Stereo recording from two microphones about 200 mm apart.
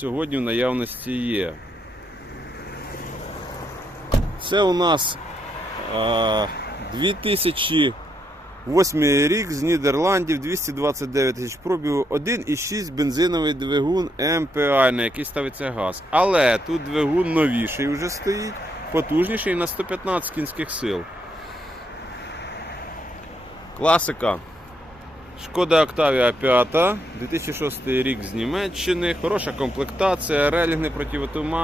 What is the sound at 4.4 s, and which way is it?
Speech, 20° right (ahead or behind).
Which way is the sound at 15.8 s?
5° right (ahead or behind).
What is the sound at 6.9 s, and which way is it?
Speech, 25° right (ahead or behind).